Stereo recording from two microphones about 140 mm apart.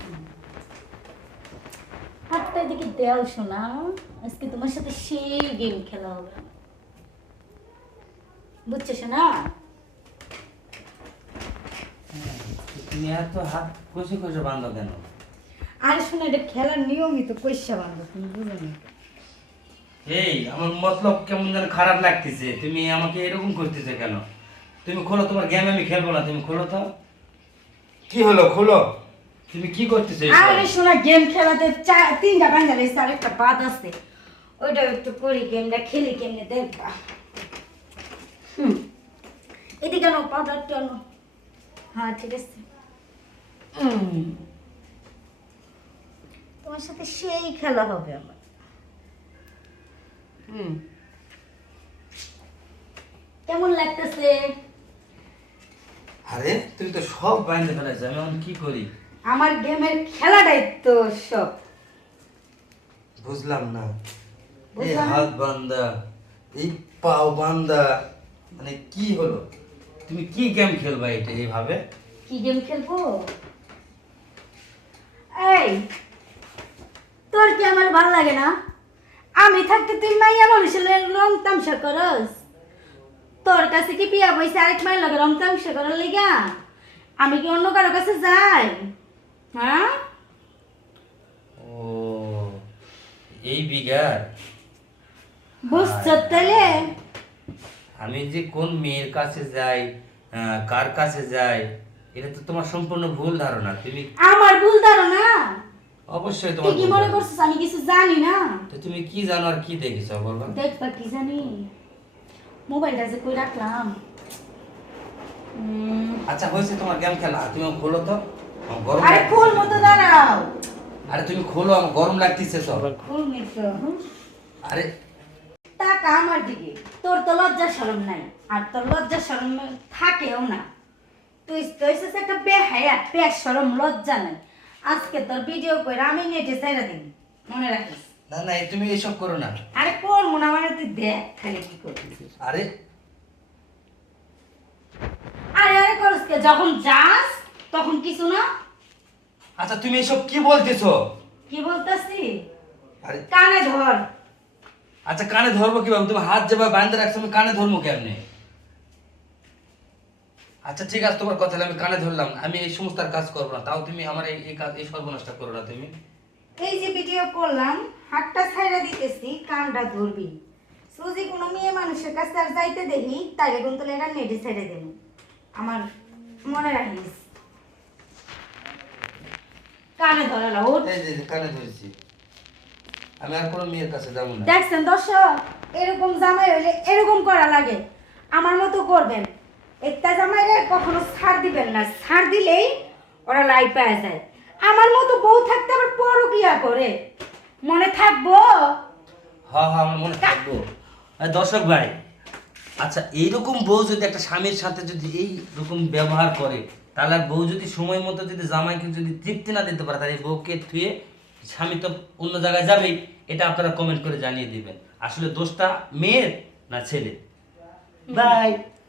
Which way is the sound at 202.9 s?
20° right (ahead or behind).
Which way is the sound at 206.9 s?
25° right (ahead or behind).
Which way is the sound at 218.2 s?
30° right (ahead or behind).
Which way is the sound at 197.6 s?
10° right (ahead or behind).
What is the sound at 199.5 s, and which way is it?
A man's voice, 25° right (ahead or behind).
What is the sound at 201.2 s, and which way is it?
A man's voice, 35° right (ahead or behind).